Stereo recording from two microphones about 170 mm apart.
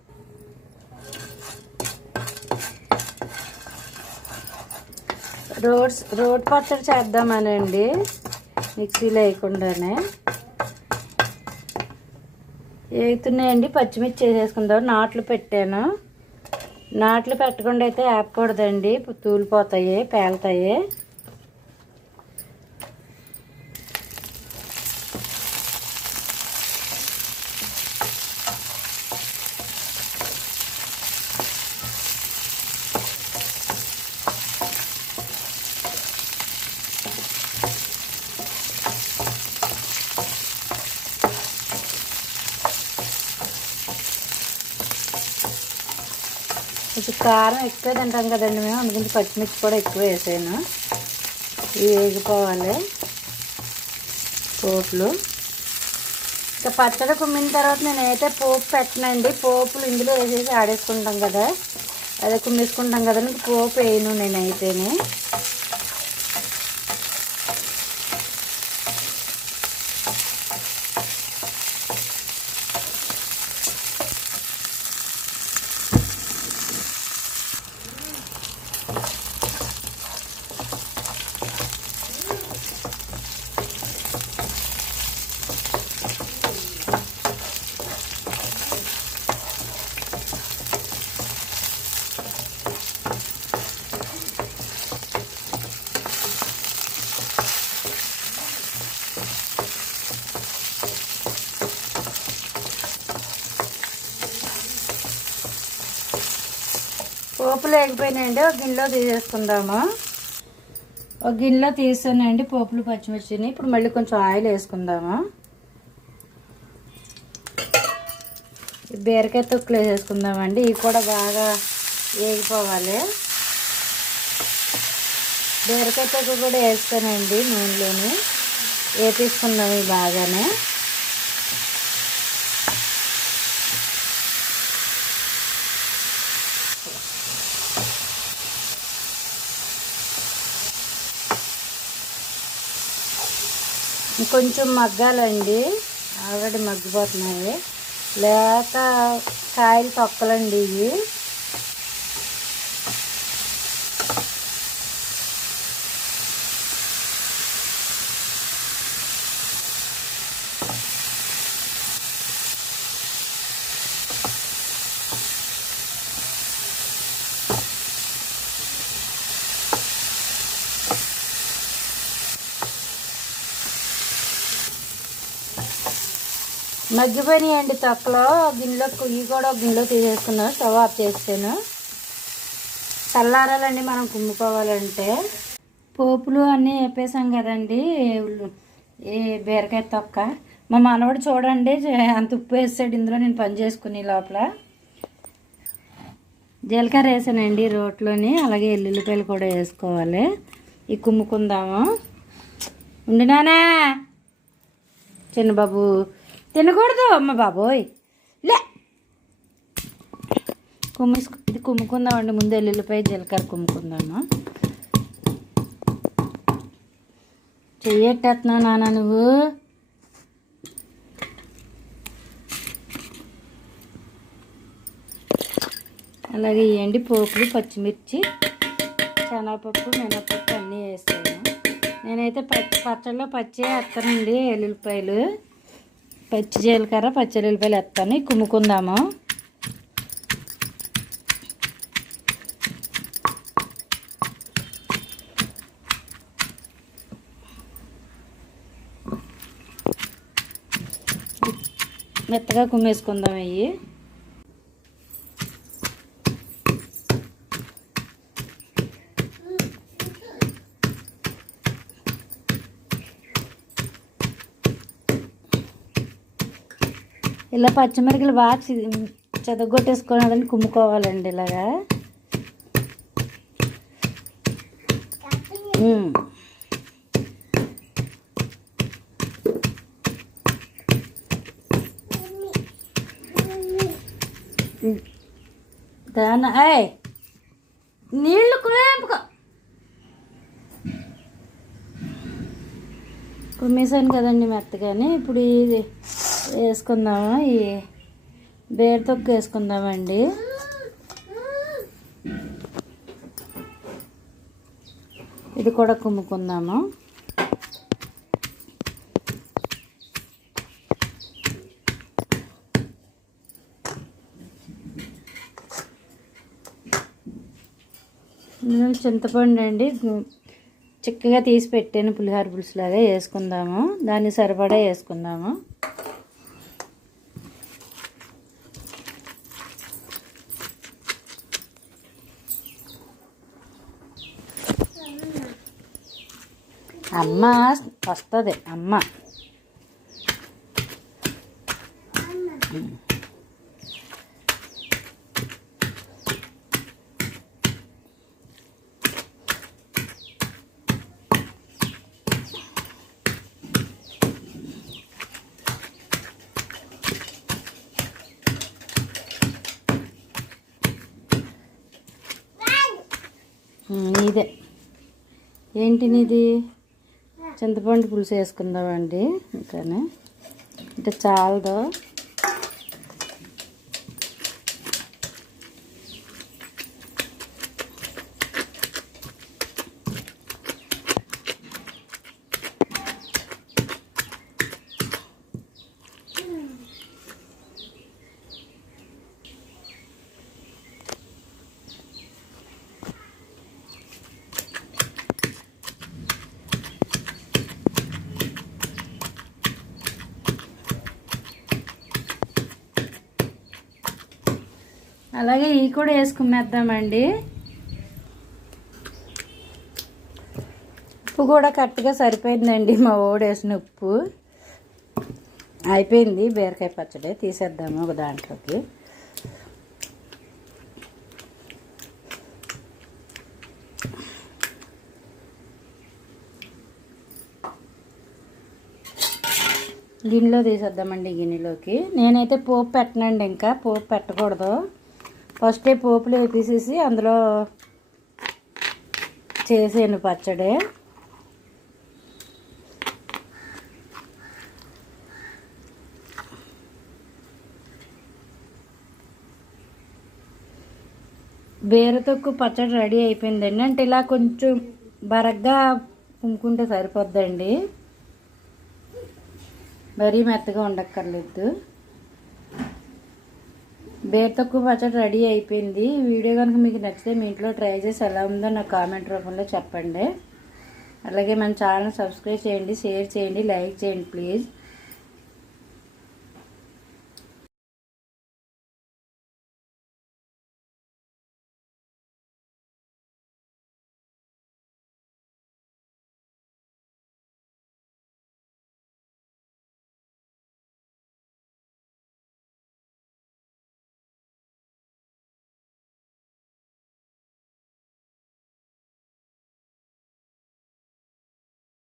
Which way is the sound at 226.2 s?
5° right (ahead or behind).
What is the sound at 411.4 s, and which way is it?
Speech, 15° left (ahead or behind).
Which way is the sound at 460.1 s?
15° left (ahead or behind).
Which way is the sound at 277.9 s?
10° right (ahead or behind).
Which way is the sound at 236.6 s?
Centre (ahead or behind).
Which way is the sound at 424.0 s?
15° left (ahead or behind).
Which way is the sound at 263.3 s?
5° right (ahead or behind).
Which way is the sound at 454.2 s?
10° left (ahead or behind).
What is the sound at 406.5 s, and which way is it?
Speech, 10° left (ahead or behind).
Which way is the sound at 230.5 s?
Centre (ahead or behind).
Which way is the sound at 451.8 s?
10° left (ahead or behind).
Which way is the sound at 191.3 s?
5° right (ahead or behind).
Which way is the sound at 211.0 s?
Centre (ahead or behind).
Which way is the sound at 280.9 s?
10° right (ahead or behind).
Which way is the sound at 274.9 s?
5° right (ahead or behind).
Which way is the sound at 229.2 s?
5° right (ahead or behind).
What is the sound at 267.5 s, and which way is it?
Speech, 10° left (ahead or behind).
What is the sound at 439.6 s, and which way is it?
A woman's voice, 10° left (ahead or behind).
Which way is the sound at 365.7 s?
15° left (ahead or behind).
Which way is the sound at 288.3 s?
15° left (ahead or behind).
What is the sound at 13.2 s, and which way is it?
Speech, 5° right (ahead or behind).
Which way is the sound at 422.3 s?
10° right (ahead or behind).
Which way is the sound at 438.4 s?
15° right (ahead or behind).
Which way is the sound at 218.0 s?
15° left (ahead or behind).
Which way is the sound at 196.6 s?
5° left (ahead or behind).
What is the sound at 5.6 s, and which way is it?
Speech, 15° left (ahead or behind).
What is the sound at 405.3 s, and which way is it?
A woman's voice, 20° left (ahead or behind).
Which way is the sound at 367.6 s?
15° left (ahead or behind).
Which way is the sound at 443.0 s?
5° left (ahead or behind).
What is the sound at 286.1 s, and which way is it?
A woman's voice, 25° left (ahead or behind).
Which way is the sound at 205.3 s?
10° right (ahead or behind).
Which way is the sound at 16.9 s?
Centre (ahead or behind).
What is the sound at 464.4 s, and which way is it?
A woman's voice, 15° left (ahead or behind).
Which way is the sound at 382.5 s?
10° right (ahead or behind).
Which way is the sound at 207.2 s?
5° left (ahead or behind).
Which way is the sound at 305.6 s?
15° left (ahead or behind).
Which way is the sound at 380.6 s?
10° right (ahead or behind).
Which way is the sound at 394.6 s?
15° right (ahead or behind).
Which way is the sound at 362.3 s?
15° right (ahead or behind).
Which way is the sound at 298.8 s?
20° left (ahead or behind).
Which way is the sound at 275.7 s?
5° left (ahead or behind).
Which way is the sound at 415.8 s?
15° left (ahead or behind).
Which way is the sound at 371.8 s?
80° left.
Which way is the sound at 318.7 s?
15° left (ahead or behind).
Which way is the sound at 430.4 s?
15° left (ahead or behind).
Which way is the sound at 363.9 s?
30° left (ahead or behind).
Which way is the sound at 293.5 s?
15° left (ahead or behind).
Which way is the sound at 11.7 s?
20° left (ahead or behind).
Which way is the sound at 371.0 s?
20° left (ahead or behind).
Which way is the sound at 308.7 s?
15° left (ahead or behind).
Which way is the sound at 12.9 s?
10° left (ahead or behind).